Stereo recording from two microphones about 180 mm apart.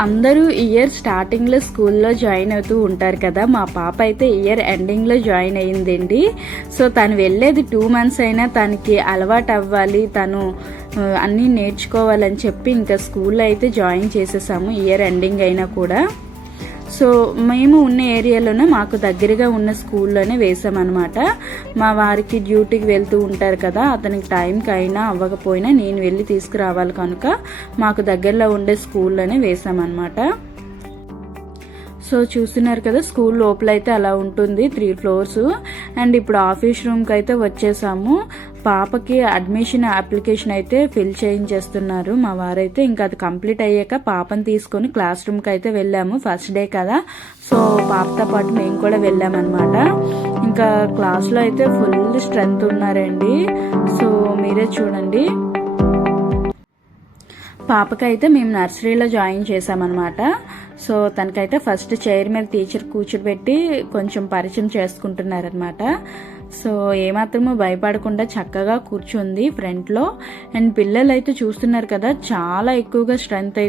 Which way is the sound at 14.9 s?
10° right (ahead or behind).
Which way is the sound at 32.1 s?
10° right (ahead or behind).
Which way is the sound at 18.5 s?
5° right (ahead or behind).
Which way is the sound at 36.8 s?
5° right (ahead or behind).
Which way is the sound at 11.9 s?
10° right (ahead or behind).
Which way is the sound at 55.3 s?
Centre (ahead or behind).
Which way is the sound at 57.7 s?
10° right (ahead or behind).